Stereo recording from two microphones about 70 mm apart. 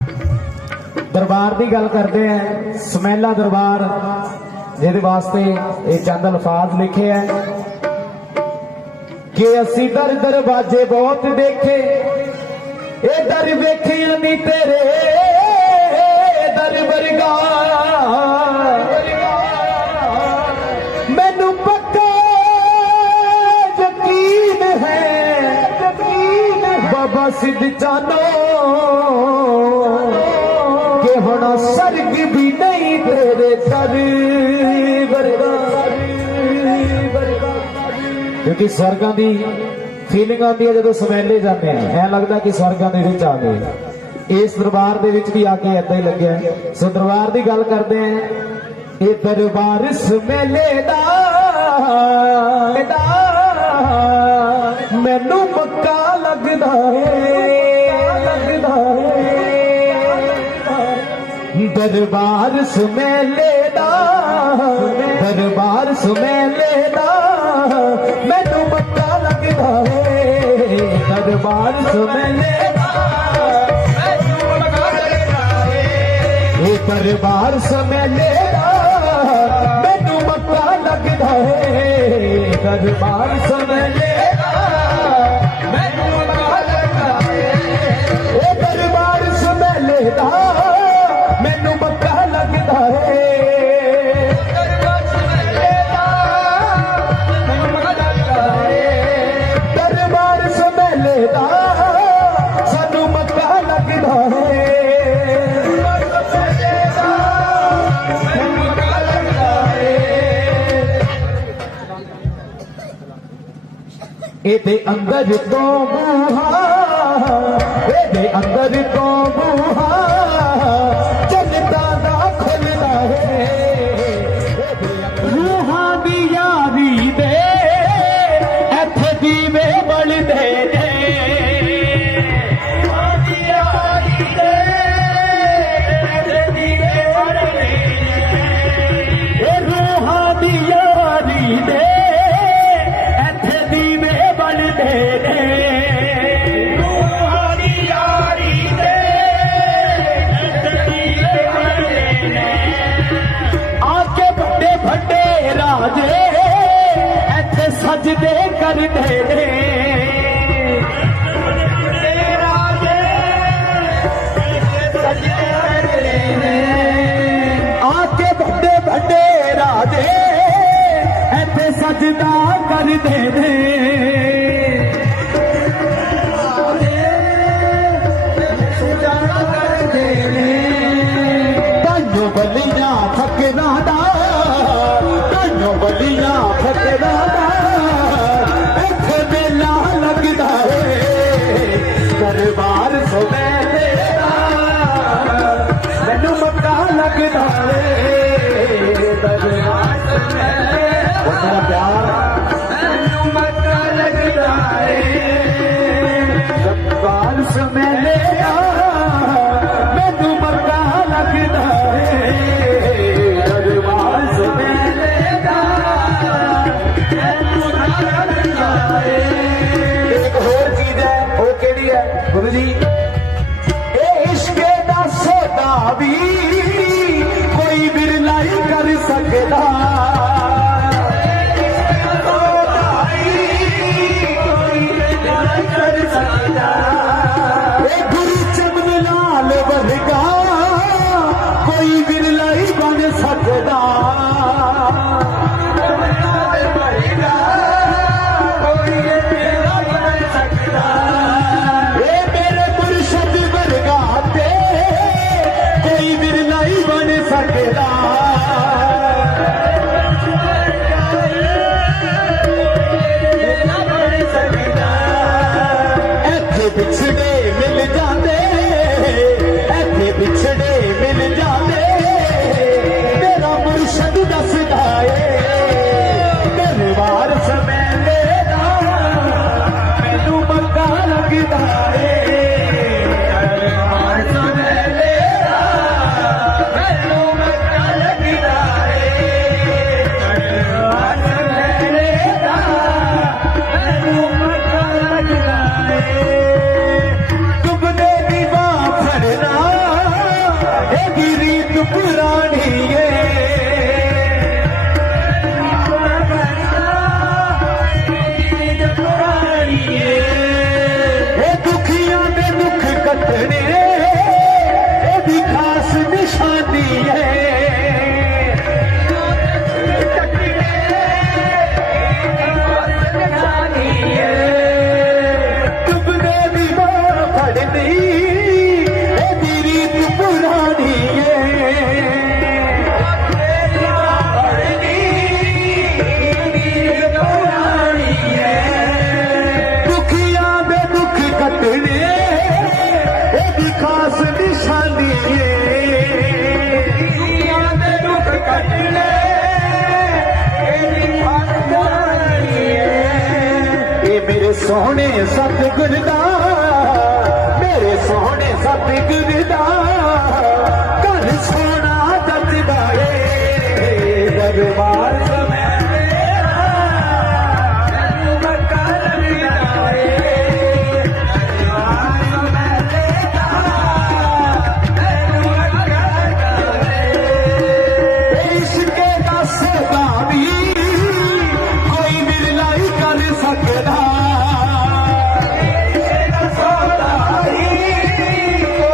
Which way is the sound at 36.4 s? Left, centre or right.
Left.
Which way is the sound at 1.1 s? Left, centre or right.
Left.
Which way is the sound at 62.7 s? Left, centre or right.
Left.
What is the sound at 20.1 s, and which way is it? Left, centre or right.
Music, left.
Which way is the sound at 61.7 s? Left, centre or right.
Left.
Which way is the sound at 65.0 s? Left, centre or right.
Left.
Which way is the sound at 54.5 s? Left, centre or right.
Left.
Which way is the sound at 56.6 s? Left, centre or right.
Left.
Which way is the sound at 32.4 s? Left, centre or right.
Left.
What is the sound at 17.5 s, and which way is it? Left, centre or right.
Music, left.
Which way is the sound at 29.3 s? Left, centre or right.
Left.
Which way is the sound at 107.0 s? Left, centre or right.
Centre.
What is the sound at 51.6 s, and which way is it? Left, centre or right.
Carnatic music, left.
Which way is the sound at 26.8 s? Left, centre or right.
Left.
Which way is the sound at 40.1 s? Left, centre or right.
Left.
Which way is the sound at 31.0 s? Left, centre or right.
Left.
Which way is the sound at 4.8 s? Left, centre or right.
Left.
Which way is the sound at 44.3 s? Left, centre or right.
Left.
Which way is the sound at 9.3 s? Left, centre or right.
Left.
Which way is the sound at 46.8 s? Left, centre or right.
Left.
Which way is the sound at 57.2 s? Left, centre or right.
Left.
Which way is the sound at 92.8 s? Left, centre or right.
Left.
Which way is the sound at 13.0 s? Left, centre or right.
Left.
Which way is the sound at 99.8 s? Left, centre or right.
Left.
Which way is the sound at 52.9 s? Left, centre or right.
Left.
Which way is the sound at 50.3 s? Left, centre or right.
Left.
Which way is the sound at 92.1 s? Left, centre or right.
Left.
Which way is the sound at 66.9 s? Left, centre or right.
Left.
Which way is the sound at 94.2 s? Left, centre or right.
Centre.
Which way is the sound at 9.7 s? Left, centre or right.
Left.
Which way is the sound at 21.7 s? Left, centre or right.
Left.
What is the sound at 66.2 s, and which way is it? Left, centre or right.
Speech, left.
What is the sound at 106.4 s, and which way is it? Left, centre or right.
Music, left.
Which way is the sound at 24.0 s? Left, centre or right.
Left.